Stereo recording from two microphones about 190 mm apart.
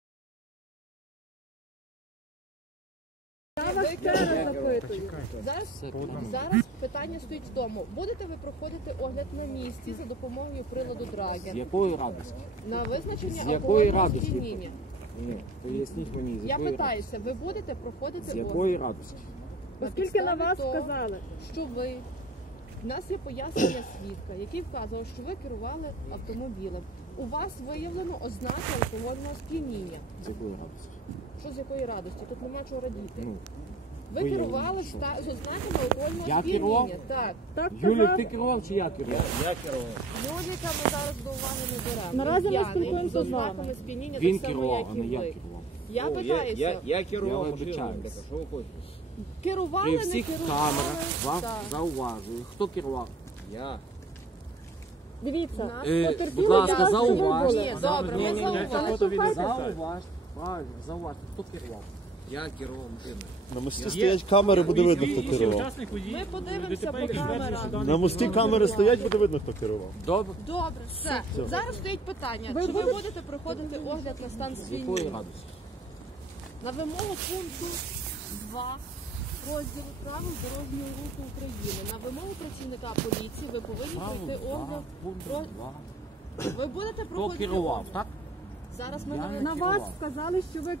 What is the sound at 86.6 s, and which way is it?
Speech, 30° left (ahead or behind).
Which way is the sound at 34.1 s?
45° left (ahead or behind).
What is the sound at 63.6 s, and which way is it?
Speech, 25° left (ahead or behind).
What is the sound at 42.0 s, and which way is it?
Speech, 30° left (ahead or behind).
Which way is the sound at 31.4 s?
50° left (ahead or behind).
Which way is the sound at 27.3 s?
55° left (ahead or behind).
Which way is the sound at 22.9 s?
50° left (ahead or behind).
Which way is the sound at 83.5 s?
25° left (ahead or behind).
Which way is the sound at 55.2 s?
25° left (ahead or behind).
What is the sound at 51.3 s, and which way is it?
Speech, 15° left (ahead or behind).